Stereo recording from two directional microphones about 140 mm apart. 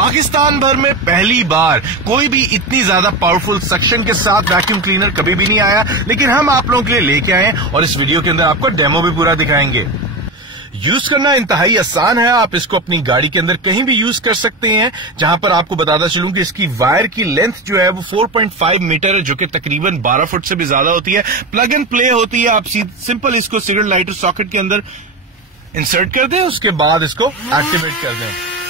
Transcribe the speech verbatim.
पाकिस्तान भर में पहली बार कोई भी इतनी ज्यादा पावरफुल सक्शन के साथ वैक्यूम क्लीनर कभी भी नहीं आया, लेकिन हम आप लोगों के लिए लेके आए और इस वीडियो के अंदर आपको डेमो भी पूरा दिखाएंगे। यूज करना इंतहाई आसान है, आप इसको अपनी गाड़ी के अंदर कहीं भी यूज कर सकते हैं। जहां पर आपको बताता चलूं कि इसकी वायर की लेंथ जो है वो चार पॉइंट पाँच मीटर है, जो कि तकरीबन बारह फुट से भी ज्यादा होती है। प्लग एंड प्ले होती है, आप सिंपल इसको सिगरेट लाइटर सॉकेट के अंदर इंसर्ट कर दें, उसके बाद इसको एक्टिवेट कर दें।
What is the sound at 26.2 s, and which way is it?
Speech, 45° right (ahead or behind).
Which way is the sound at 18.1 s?
40° right (ahead or behind).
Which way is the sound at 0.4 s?
25° right (ahead or behind).